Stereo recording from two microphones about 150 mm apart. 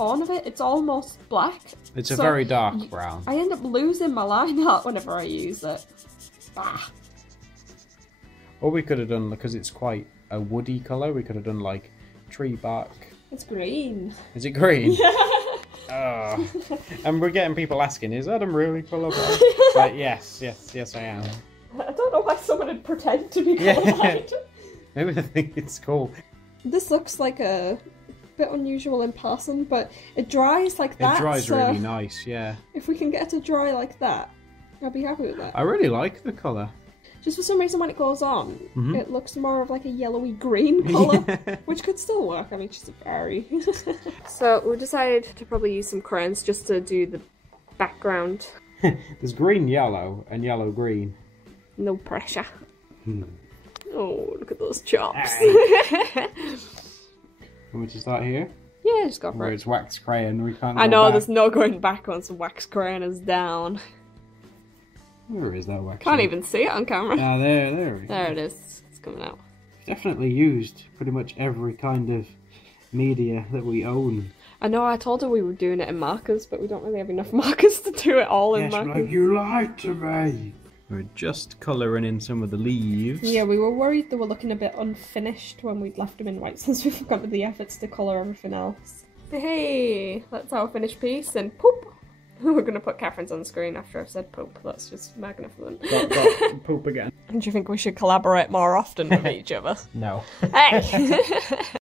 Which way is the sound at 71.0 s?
40° left (ahead or behind).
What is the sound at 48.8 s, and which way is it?
A woman's voice, 45° left (ahead or behind).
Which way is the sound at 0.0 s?
30° left (ahead or behind).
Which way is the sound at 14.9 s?
45° left (ahead or behind).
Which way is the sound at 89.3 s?
15° left (ahead or behind).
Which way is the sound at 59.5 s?
35° left (ahead or behind).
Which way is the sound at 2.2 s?
Centre (ahead or behind).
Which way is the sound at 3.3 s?
30° left (ahead or behind).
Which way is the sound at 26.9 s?
50° left (ahead or behind).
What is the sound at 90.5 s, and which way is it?
Speech, centre (ahead or behind).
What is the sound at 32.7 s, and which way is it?
A woman's voice, 50° left (ahead or behind).